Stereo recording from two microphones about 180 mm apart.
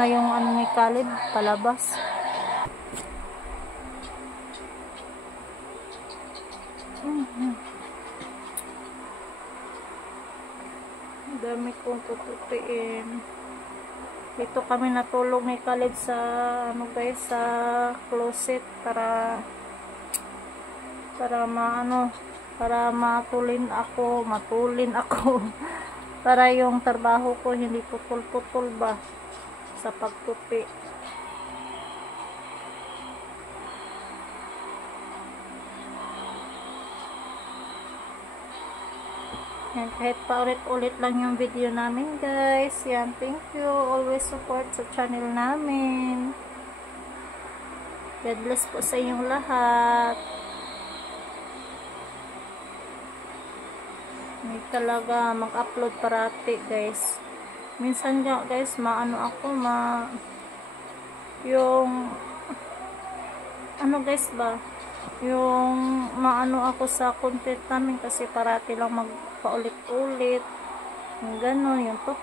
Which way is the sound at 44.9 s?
5° right (ahead or behind).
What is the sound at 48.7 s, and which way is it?
Speech, 5° right (ahead or behind).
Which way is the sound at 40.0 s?
5° right (ahead or behind).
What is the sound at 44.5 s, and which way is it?
Speech, 15° right (ahead or behind).